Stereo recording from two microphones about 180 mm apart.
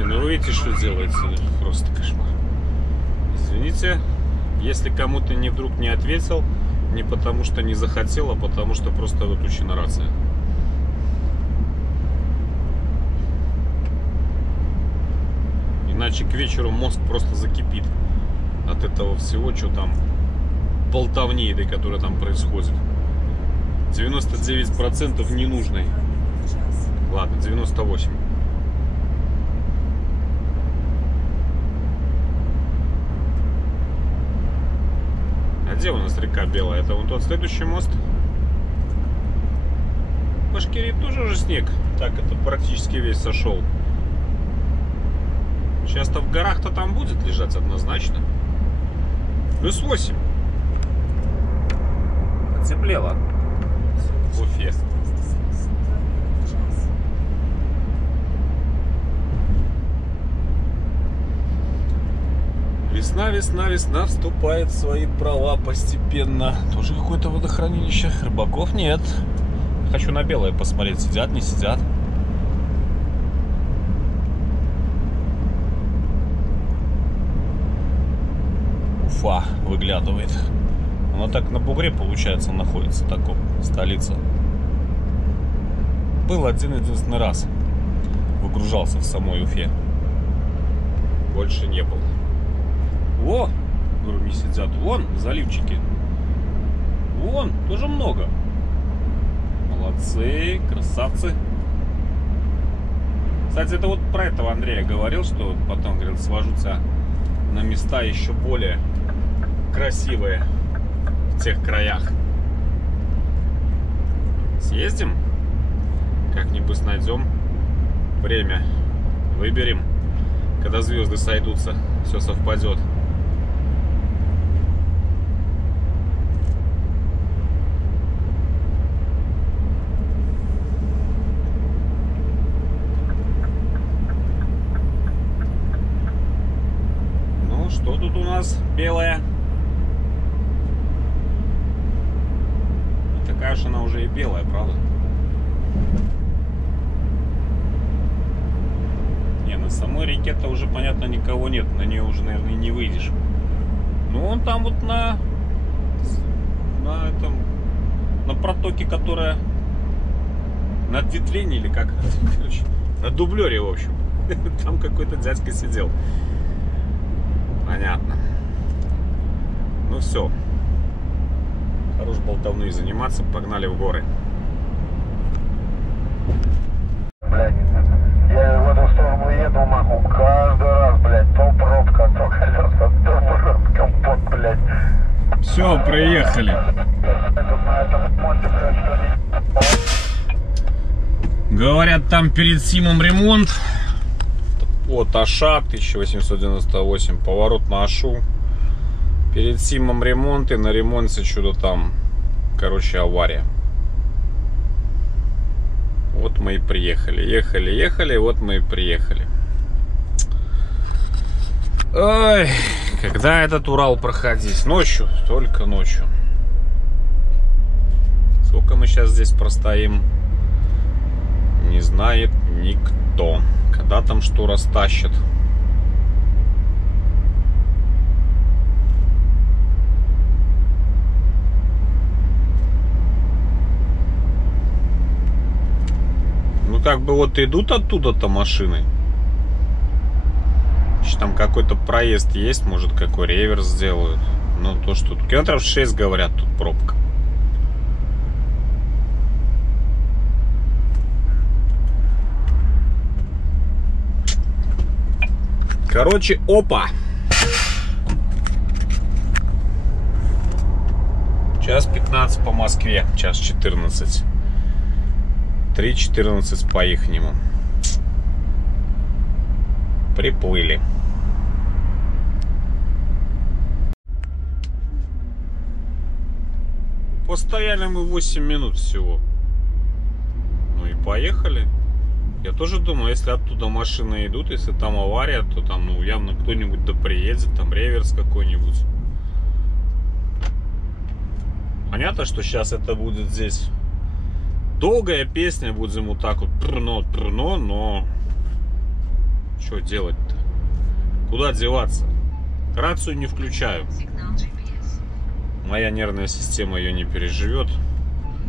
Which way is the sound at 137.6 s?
5° right (ahead or behind).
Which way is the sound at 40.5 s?
5° right (ahead or behind).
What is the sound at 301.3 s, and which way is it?
Speech, 5° right (ahead or behind).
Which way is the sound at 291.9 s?
5° right (ahead or behind).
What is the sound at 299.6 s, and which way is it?
Speech, 5° right (ahead or behind).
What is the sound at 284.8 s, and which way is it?
Speech, 5° right (ahead or behind).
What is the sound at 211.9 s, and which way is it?
Speech, centre (ahead or behind).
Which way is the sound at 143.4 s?
Centre (ahead or behind).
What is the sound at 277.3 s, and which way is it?
Speech, 5° right (ahead or behind).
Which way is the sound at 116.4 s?
5° right (ahead or behind).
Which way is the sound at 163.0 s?
5° right (ahead or behind).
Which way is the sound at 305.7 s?
5° right (ahead or behind).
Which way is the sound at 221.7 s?
Centre (ahead or behind).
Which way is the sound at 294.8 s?
5° right (ahead or behind).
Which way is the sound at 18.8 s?
5° right (ahead or behind).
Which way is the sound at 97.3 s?
Centre (ahead or behind).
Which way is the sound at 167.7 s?
5° right (ahead or behind).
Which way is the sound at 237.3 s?
5° right (ahead or behind).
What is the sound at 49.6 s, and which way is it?
Speech, 5° right (ahead or behind).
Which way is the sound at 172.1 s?
5° right (ahead or behind).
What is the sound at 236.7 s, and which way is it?
Speech, 5° right (ahead or behind).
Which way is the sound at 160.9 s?
5° right (ahead or behind).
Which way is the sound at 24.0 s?
5° right (ahead or behind).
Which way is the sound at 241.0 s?
Centre (ahead or behind).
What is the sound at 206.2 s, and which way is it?
Speech, centre (ahead or behind).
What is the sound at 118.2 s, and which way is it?
Speech, 5° right (ahead or behind).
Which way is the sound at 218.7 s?
Centre (ahead or behind).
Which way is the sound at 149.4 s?
5° right (ahead or behind).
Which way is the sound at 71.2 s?
Centre (ahead or behind).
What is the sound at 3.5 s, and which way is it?
Speech, 5° right (ahead or behind).